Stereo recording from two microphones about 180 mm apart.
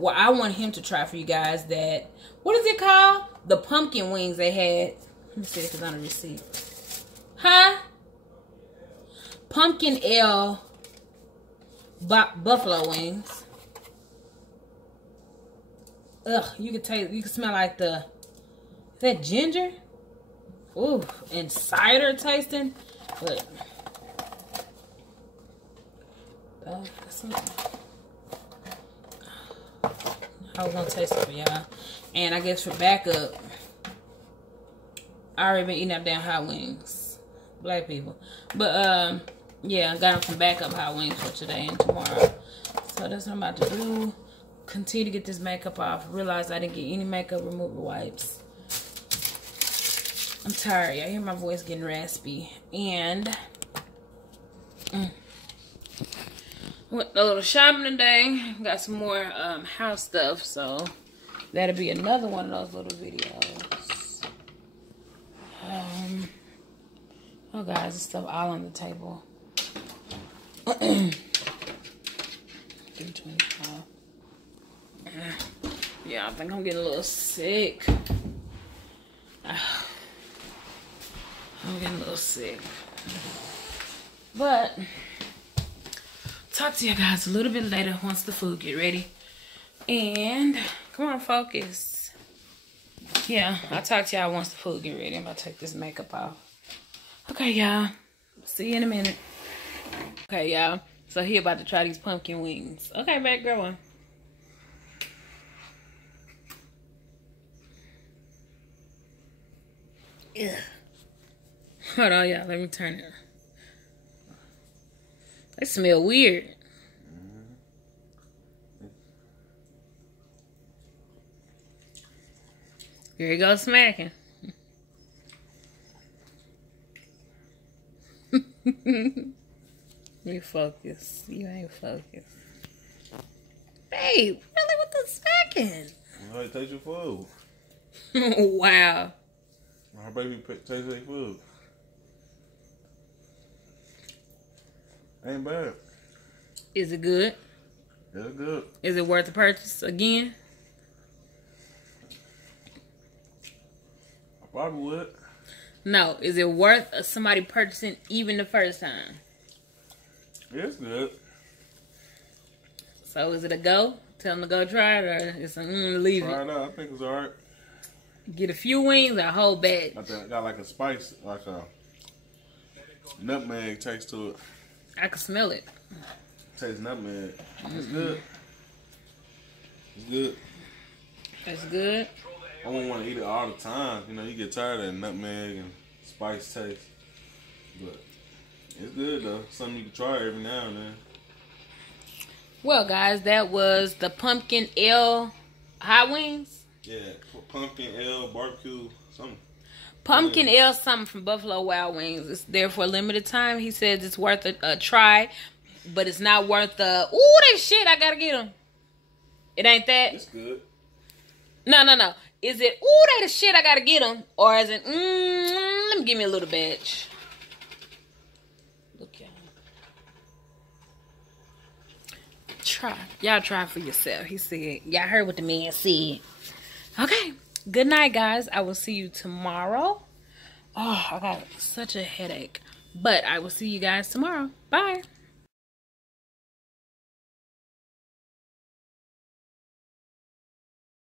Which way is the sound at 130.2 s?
65° left (ahead or behind).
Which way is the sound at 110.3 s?
55° left (ahead or behind).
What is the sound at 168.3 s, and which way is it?
Speech, 65° left (ahead or behind).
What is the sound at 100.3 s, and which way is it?
A woman's voice, 10° left (ahead or behind).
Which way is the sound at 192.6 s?
25° left (ahead or behind).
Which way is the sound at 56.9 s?
5° left (ahead or behind).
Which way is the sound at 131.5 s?
65° left (ahead or behind).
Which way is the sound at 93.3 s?
5° right (ahead or behind).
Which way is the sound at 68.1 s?
10° right (ahead or behind).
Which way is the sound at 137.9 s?
70° left (ahead or behind).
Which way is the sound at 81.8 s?
5° right (ahead or behind).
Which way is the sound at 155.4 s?
70° left (ahead or behind).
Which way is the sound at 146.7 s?
70° left (ahead or behind).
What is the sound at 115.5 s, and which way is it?
A woman's voice, 60° left (ahead or behind).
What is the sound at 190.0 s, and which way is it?
Speech, 25° right (ahead or behind).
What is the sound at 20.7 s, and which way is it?
A woman's voice, 5° left (ahead or behind).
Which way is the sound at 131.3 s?
75° left (ahead or behind).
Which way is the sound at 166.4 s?
10° right (ahead or behind).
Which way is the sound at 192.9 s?
10° left (ahead or behind).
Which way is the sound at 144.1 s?
15° right (ahead or behind).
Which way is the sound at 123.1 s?
60° left (ahead or behind).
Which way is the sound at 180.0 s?
55° right (ahead or behind).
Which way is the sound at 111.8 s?
60° left (ahead or behind).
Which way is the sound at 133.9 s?
60° left (ahead or behind).